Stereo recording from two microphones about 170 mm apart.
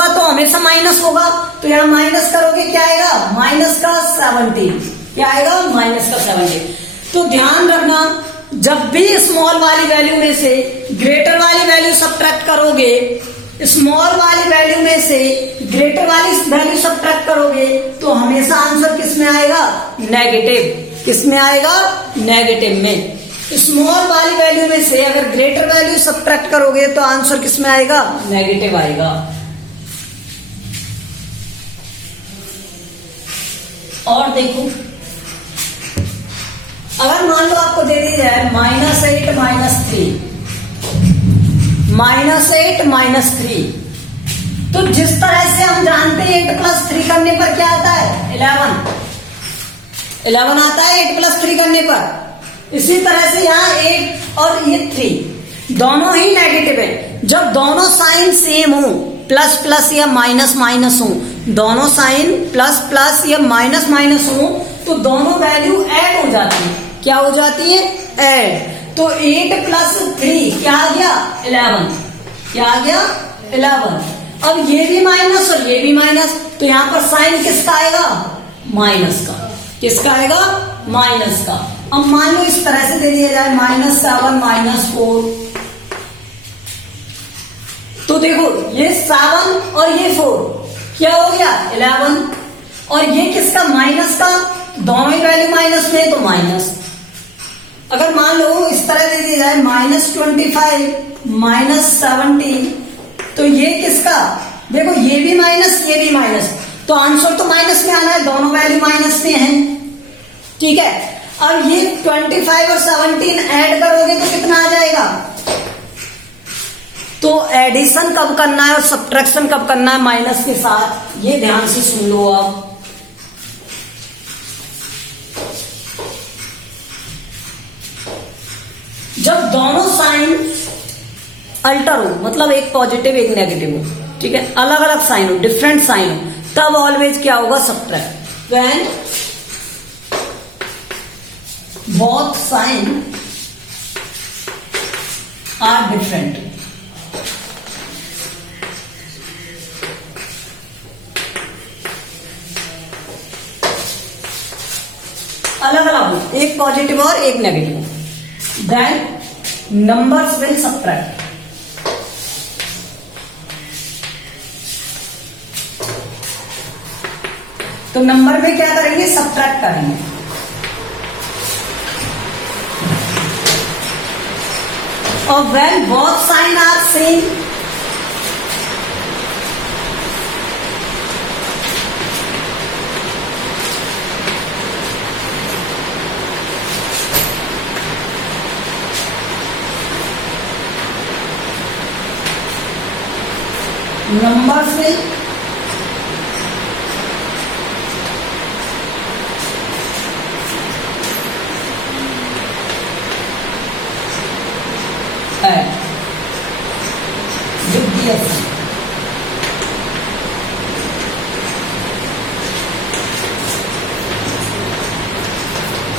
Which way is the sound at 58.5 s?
Centre (ahead or behind).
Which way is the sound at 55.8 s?
10° left (ahead or behind).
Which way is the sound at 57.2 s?
25° left (ahead or behind).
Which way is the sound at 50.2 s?
30° left (ahead or behind).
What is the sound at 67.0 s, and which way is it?
A woman's voice, 25° left (ahead or behind).